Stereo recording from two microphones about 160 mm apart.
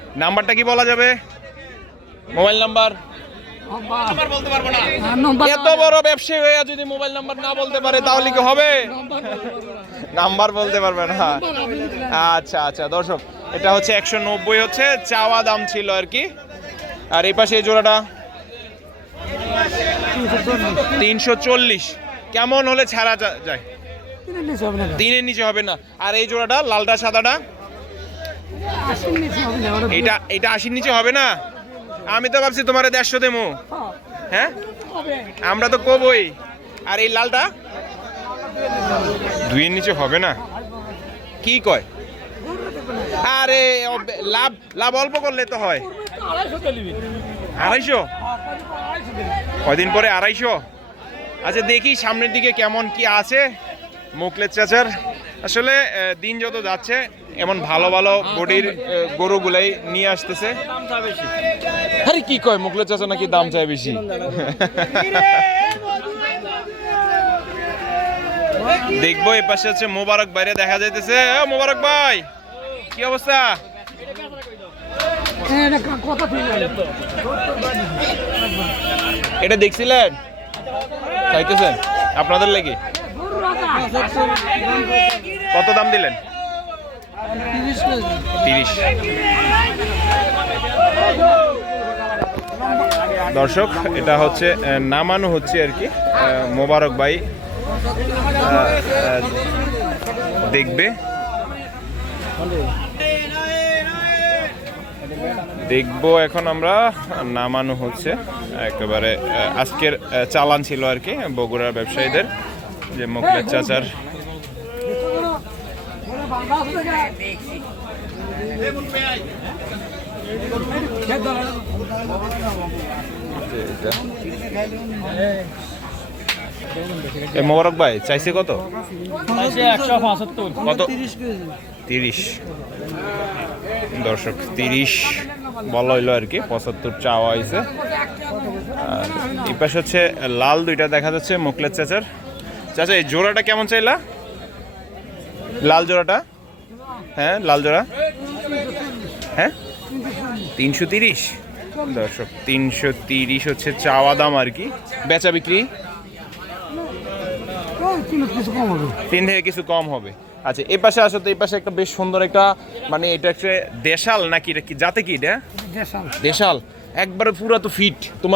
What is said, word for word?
নাম্বারটা কি বলা যাবে? মোবাইল নাম্বার নাম্বার বলতে পারবো না। এত বড় ব্যবসায়ী হয়ে যদি মোবাইল নাম্বার না বলতে পারে তাহলে কি হবে? নাম্বার বলতে পারবে না। আচ্ছা আচ্ছা দর্শক, এটা হচ্ছে একশো নব্বই হচ্ছে চাওয়া দাম ছিল আর কি। আর এই পাশে এই জোড়াটা তিনশো চল্লিশ। কেমন হলে ছাড়া যায়? তিনের নিচে হবে না। আর এই জোড়াটা লালটা সাদাটা এটা এটা আশির নিচে হবে না। আমি তো ভাবছি তোমার দেড়শো দেবো। হ্যাঁ আমরা তো কবই। আর এই লালটা দুইয়ের নিচে হবে না। কি কয়? আরে লাভ লাভ অল্প করলে তো হয়। আড়াইশো কয়দিন পরে আড়াইশো। আচ্ছা দেখি সামনের দিকে কেমন কি আছে মোকলেদ চাচার। আসলে দিন যত যাচ্ছে এমন ভালো ভালো বডির গরুগুলাই নিয়ে আসতেছে। আরে কি কয় মোকলেদ চাচা নাকি দাম চায় বেশি? দেখবো। এই পাশে হচ্ছে মোবারক বাইরে দেখা যাইতেছে। মোবারক ভাই কি অবস্থা? এটা দেখছিলেন চাইতেছেন আপনাদের লেগে? কত দাম দিলেন? তিরিশ। দর্শক এটা হচ্ছে নামানো হচ্ছে আর কি। মোবারক ভাই দেখবে দেখবো এখন আমরা। নামানো হচ্ছে একেবারে আজকের চালান ছিল আর কি বগুড়ার ব্যবসায়ীদের, যে মোকলেদ চাচার মোবারক ভাই চাইছে কত? কত? তিরিশ। দর্শক তিরিশ বলা হইলো আর কি, পঁচাত্তর চাওয়া হয়েছে। আর এই পাশে হচ্ছে লাল দুইটা দেখা যাচ্ছে মোকলেদ চাচার। চাচা এই জোড়াটা কেমন চাইলা? লাল জোড়াটা? হ্যাঁ লাল জোড়া। হ্যাঁ তিনশো তিরিশ। দর্শক তিনশো তিরিশ হচ্ছে চাওয়া দাম আর কি। বেচা বিক্রি তিন থেকে কিছু কম হবে। আচ্ছা এই পাশে আসো তো। এই পাশে একটা বেশ সুন্দর একটা, মানে এটা একটা দেশাল নাকি? এটা কি জাতে? কি এটা দেশাল? দেশাল একবারে পুরা তো ফিট। তোমার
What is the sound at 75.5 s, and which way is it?
Speech, 90° left.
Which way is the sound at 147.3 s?
20° left (ahead or behind).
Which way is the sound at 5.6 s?
25° left (ahead or behind).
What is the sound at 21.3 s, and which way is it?
A man's voice, 10° left (ahead or behind).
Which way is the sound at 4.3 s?
90° left.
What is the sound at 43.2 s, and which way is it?
Speech, 20° left (ahead or behind).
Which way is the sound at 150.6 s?
15° left (ahead or behind).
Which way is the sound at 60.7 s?
35° left (ahead or behind).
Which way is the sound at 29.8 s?
10° left (ahead or behind).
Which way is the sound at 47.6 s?
20° left (ahead or behind).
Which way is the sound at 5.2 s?
15° left (ahead or behind).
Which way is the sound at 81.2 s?
5° right (ahead or behind).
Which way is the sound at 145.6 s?
15° left (ahead or behind).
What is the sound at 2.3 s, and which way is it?
A man's voice, 30° left (ahead or behind).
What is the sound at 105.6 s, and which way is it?
A man's voice, 10° left (ahead or behind).